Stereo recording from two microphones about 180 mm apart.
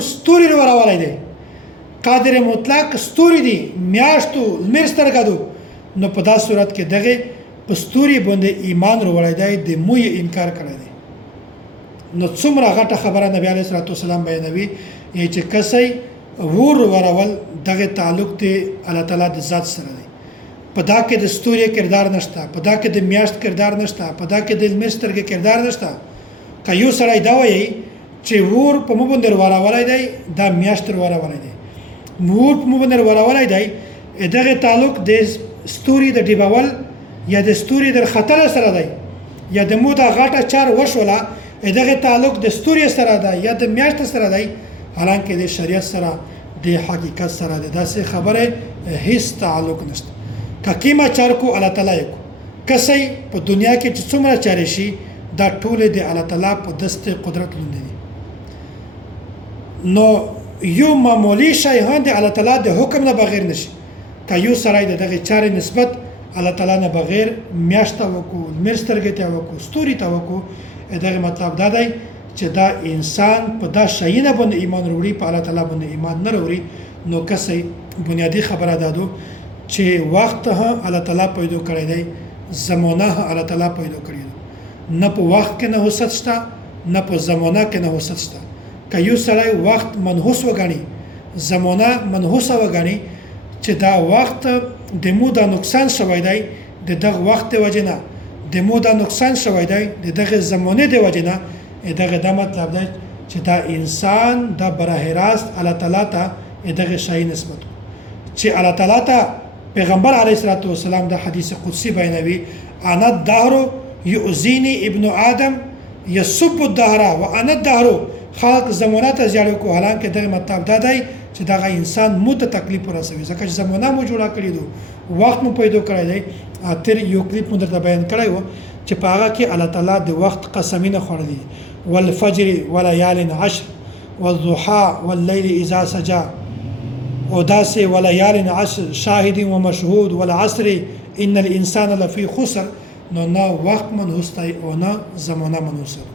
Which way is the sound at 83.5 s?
50° left (ahead or behind).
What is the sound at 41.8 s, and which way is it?
Speech, 45° left (ahead or behind).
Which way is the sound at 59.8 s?
45° left (ahead or behind).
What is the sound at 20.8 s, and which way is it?
Owl, 45° left (ahead or behind).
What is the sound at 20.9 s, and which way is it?
A man's voice, 45° left (ahead or behind).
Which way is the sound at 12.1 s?
45° left (ahead or behind).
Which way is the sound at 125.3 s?
45° left (ahead or behind).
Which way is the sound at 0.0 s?
45° left (ahead or behind).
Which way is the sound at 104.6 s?
40° left (ahead or behind).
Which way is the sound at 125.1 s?
30° left (ahead or behind).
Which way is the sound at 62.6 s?
45° left (ahead or behind).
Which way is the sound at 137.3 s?
35° left (ahead or behind).